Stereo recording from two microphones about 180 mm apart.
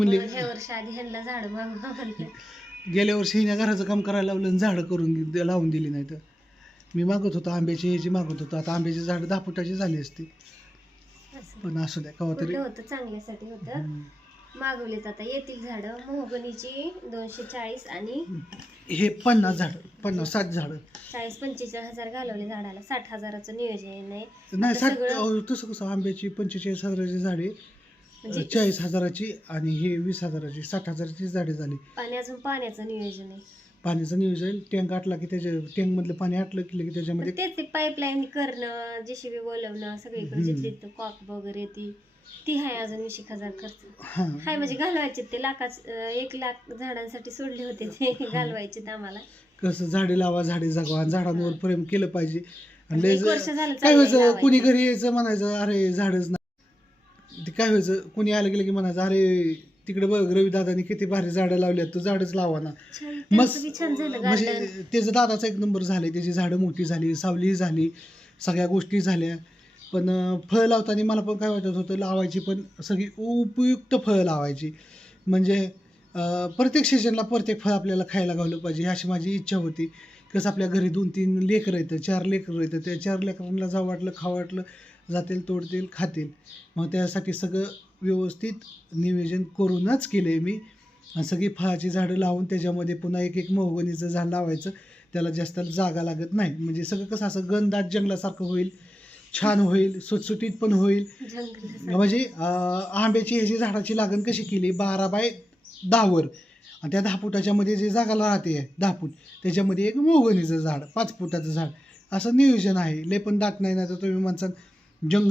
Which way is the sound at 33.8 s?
5° left (ahead or behind).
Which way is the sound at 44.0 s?
10° left (ahead or behind).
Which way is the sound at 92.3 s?
10° left (ahead or behind).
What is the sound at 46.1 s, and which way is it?
Speech, 15° right (ahead or behind).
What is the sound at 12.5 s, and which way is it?
A woman's voice, 15° right (ahead or behind).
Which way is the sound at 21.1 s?
15° right (ahead or behind).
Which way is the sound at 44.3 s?
15° right (ahead or behind).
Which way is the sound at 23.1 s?
20° right (ahead or behind).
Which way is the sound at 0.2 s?
20° right (ahead or behind).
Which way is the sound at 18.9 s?
10° left (ahead or behind).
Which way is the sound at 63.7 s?
20° right (ahead or behind).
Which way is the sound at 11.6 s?
Centre (ahead or behind).